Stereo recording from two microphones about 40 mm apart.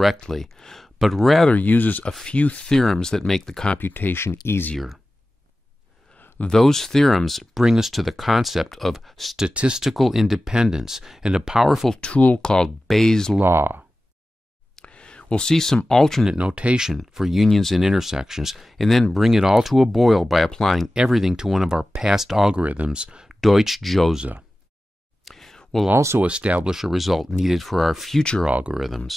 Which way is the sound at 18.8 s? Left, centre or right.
Centre.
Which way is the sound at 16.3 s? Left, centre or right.
Right.